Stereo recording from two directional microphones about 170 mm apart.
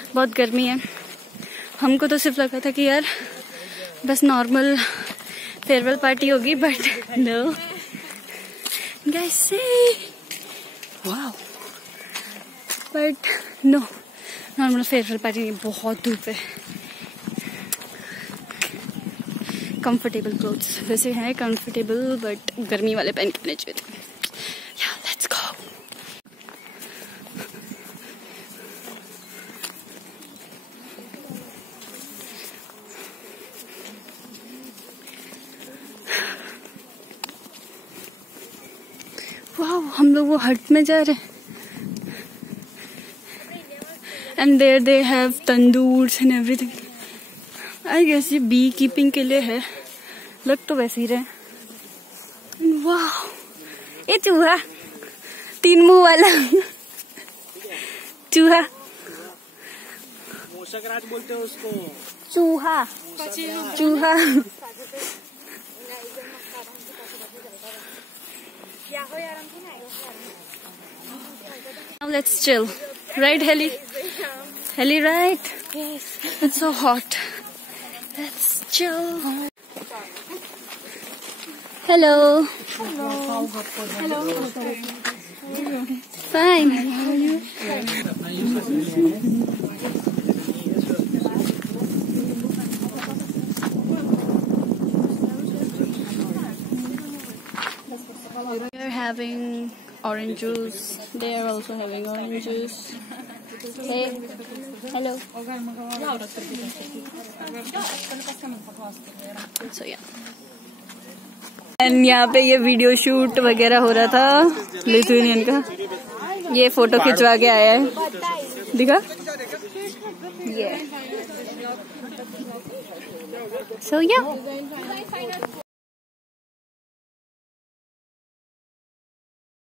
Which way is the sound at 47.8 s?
Centre (ahead or behind).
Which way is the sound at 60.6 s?
35° left (ahead or behind).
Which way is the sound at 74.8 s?
Centre (ahead or behind).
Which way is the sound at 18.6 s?
5° right (ahead or behind).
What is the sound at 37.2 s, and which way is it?
Bird, 10° left (ahead or behind).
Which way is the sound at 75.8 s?
35° right (ahead or behind).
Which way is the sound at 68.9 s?
10° right (ahead or behind).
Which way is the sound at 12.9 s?
20° right (ahead or behind).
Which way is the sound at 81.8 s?
25° right (ahead or behind).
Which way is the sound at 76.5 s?
5° left (ahead or behind).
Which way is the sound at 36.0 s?
10° right (ahead or behind).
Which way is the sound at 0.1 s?
10° right (ahead or behind).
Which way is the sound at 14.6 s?
Centre (ahead or behind).